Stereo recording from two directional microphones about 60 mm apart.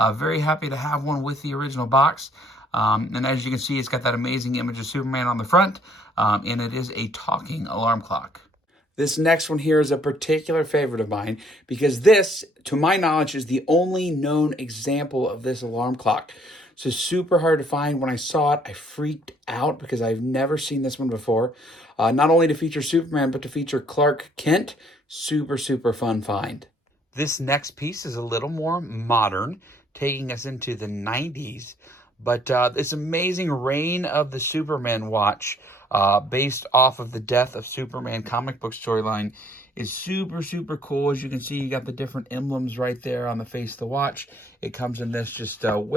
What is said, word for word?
Uh, very happy to have one with the original box. Um, and as you can see, it's got that amazing image of Superman on the front, um, and it is a talking alarm clock. This next one here is a particular favorite of mine because this, to my knowledge, is the only known example of this alarm clock. So super hard to find. When I saw it, I freaked out because I've never seen this one before. Uh, not only to feature Superman, but to feature Clark Kent. Super, super fun find. This next piece is a little more modern, taking us into the nineties. But uh, this amazing Reign of the Superman watch, uh, based off of the Death of Superman comic book storyline, is super, super cool. As you can see, you got the different emblems right there on the face of the watch. It comes in this just uh,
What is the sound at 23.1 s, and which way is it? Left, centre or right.
Speech, centre.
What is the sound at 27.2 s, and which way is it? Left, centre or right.
Speech, left.